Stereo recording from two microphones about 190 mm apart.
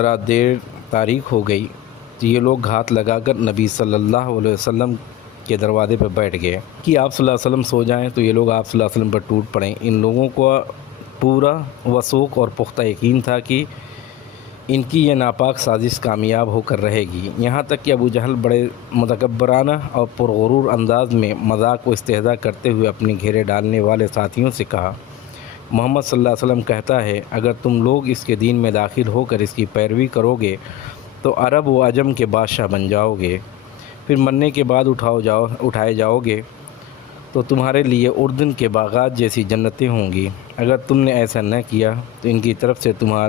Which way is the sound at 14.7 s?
40° left (ahead or behind).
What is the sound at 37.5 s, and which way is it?
Speech, 45° left (ahead or behind).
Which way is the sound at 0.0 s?
40° left (ahead or behind).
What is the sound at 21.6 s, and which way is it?
Speech, 45° left (ahead or behind).